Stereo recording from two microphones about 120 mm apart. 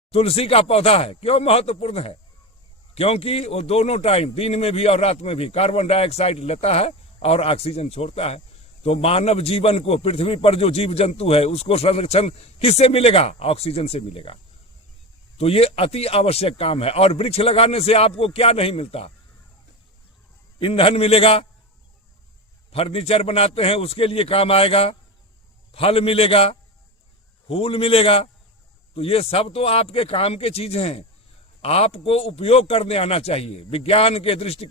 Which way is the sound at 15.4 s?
55° left (ahead or behind).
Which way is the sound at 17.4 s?
55° left (ahead or behind).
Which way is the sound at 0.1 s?
55° left (ahead or behind).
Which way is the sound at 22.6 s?
55° left (ahead or behind).